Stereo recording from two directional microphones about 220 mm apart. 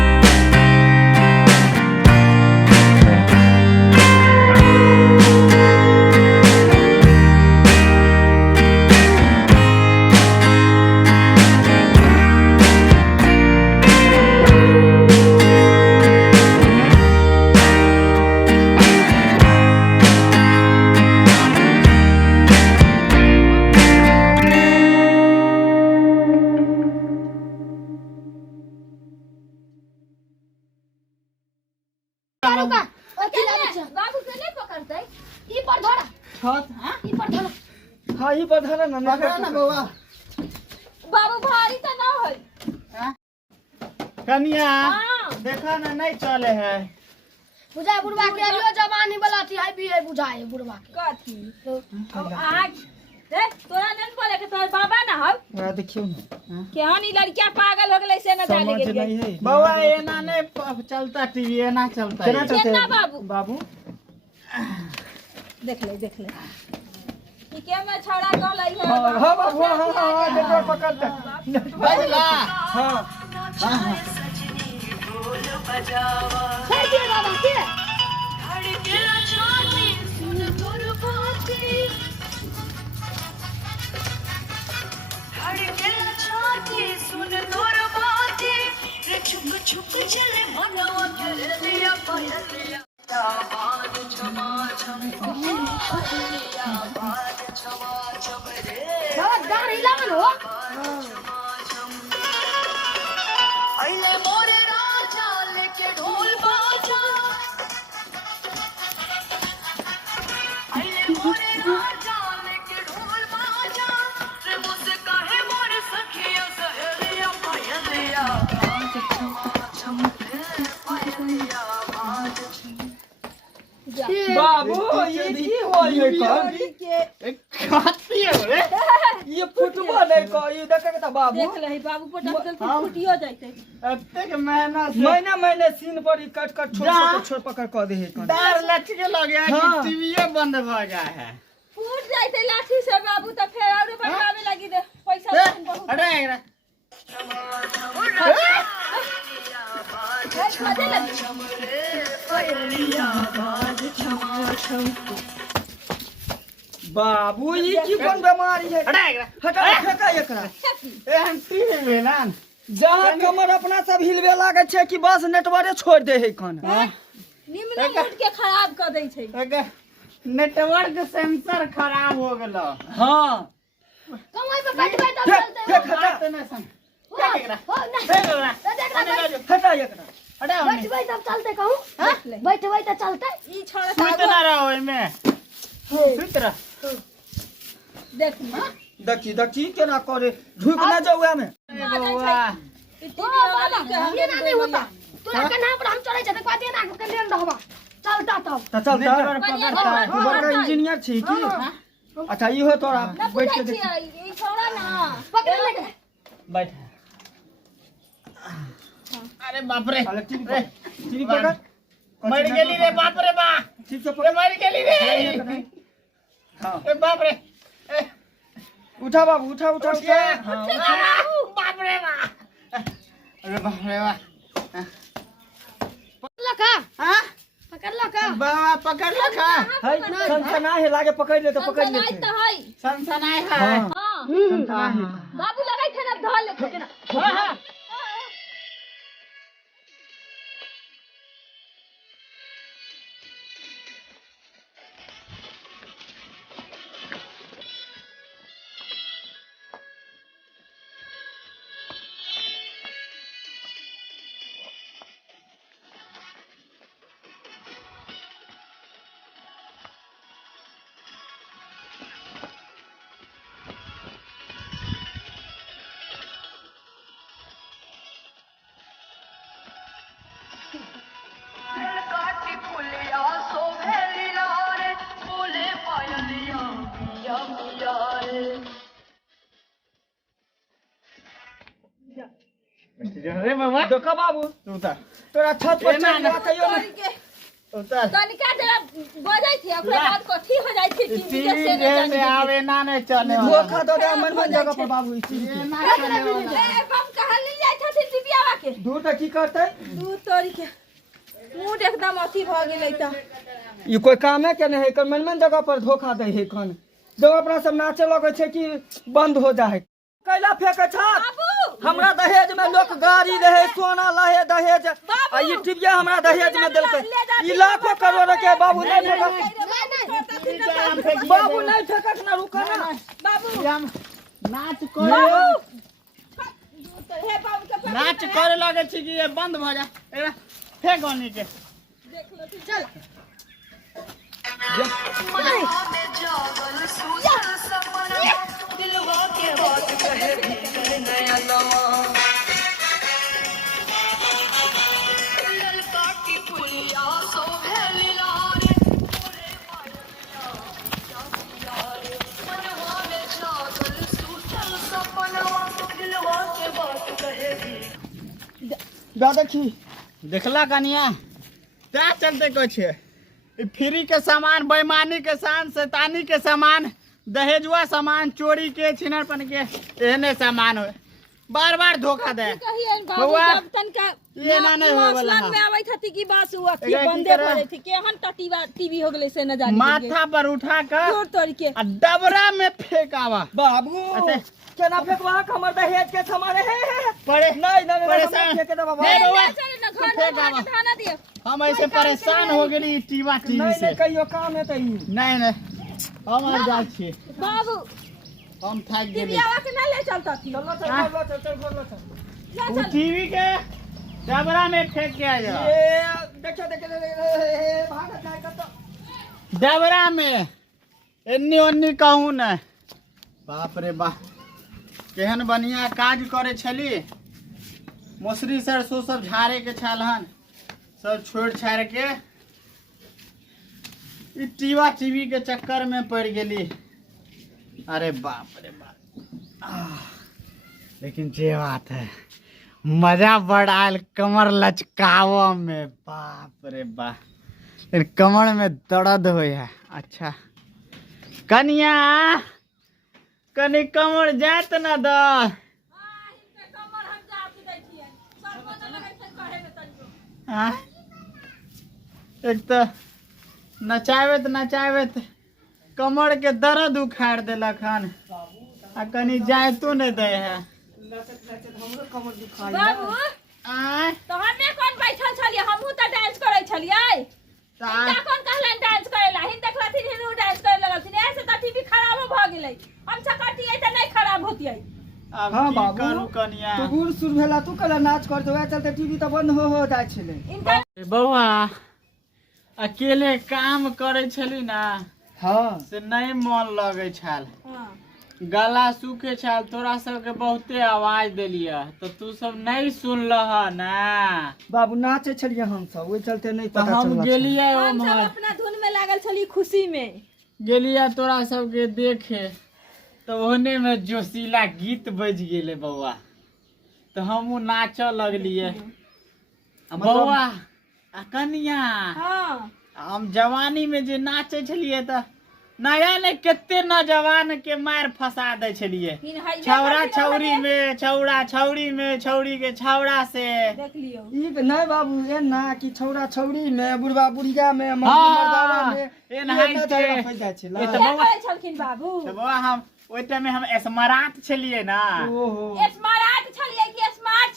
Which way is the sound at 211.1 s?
Centre (ahead or behind).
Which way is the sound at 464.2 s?
5° right (ahead or behind).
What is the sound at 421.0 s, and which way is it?
Speech, centre (ahead or behind).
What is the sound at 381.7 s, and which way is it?
Speech, centre (ahead or behind).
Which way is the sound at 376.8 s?
15° left (ahead or behind).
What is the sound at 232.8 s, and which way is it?
A man's voice, centre (ahead or behind).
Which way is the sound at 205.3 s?
5° right (ahead or behind).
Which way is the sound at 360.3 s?
15° left (ahead or behind).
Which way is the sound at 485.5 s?
15° left (ahead or behind).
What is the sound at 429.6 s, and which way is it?
Wild animals, 10° right (ahead or behind).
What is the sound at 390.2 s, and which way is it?
Speech, 20° left (ahead or behind).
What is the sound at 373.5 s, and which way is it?
A woman's voice, 30° left (ahead or behind).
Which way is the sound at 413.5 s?
20° right (ahead or behind).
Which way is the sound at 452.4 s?
Centre (ahead or behind).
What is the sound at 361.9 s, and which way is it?
Speech, 55° left (ahead or behind).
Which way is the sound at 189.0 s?
10° left (ahead or behind).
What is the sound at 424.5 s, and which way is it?
Speech, centre (ahead or behind).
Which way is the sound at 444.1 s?
Centre (ahead or behind).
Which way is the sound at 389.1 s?
30° left (ahead or behind).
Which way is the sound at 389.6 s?
50° left (ahead or behind).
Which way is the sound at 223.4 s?
Centre (ahead or behind).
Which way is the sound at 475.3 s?
5° left (ahead or behind).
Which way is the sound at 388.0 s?
35° left (ahead or behind).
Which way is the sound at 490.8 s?
Centre (ahead or behind).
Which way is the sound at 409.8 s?
15° left (ahead or behind).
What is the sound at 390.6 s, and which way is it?
Speech, 45° left (ahead or behind).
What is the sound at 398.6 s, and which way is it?
Speech, 25° left (ahead or behind).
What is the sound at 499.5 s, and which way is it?
Speech, centre (ahead or behind).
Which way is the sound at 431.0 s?
10° right (ahead or behind).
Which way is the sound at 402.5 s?
10° right (ahead or behind).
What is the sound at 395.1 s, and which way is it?
Speech, 15° left (ahead or behind).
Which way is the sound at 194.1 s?
5° right (ahead or behind).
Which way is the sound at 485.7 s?
Centre (ahead or behind).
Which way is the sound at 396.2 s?
30° left (ahead or behind).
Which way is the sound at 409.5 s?
5° left (ahead or behind).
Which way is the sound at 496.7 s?
15° right (ahead or behind).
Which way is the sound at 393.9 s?
10° right (ahead or behind).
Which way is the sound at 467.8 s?
10° left (ahead or behind).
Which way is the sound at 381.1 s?
20° left (ahead or behind).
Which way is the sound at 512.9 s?
5° left (ahead or behind).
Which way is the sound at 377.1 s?
35° left (ahead or behind).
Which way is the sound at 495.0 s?
20° left (ahead or behind).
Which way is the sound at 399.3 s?
5° right (ahead or behind).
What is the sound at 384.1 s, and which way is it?
Speech, 10° left (ahead or behind).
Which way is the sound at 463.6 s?
10° left (ahead or behind).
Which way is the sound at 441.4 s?
Centre (ahead or behind).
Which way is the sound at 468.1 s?
5° right (ahead or behind).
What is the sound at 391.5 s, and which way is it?
Speech, 30° left (ahead or behind).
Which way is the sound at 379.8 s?
Centre (ahead or behind).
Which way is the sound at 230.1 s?
Centre (ahead or behind).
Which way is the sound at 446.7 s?
15° right (ahead or behind).